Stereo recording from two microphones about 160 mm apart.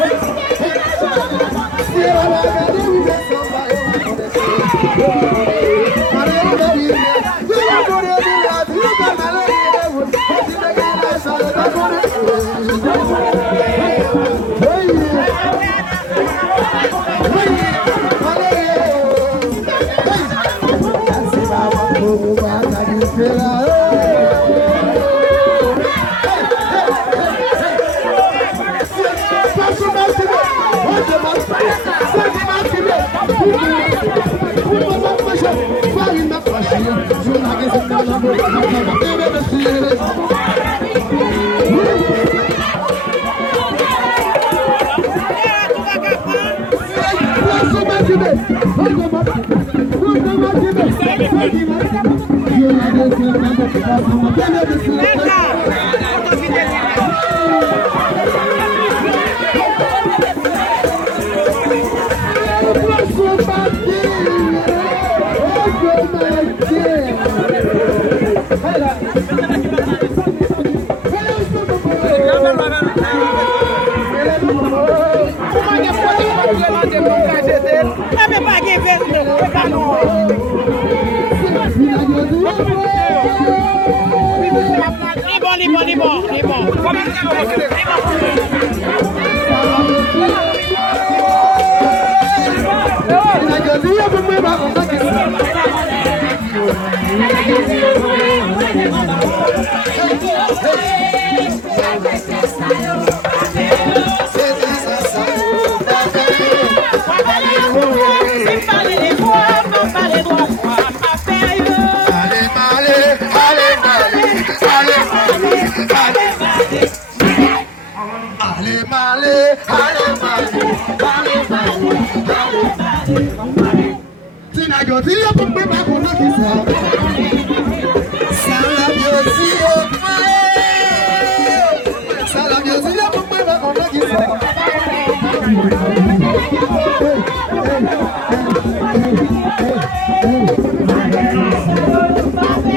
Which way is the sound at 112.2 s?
60° left (ahead or behind).